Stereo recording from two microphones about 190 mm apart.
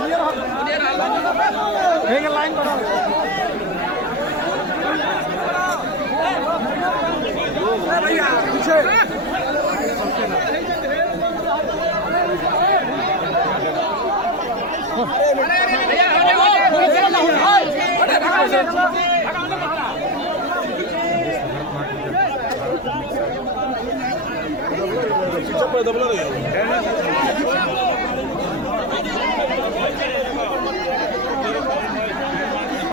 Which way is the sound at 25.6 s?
30° right (ahead or behind).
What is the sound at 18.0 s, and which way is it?
Chatter, 50° left (ahead or behind).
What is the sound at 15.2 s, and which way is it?
Chatter, 45° left (ahead or behind).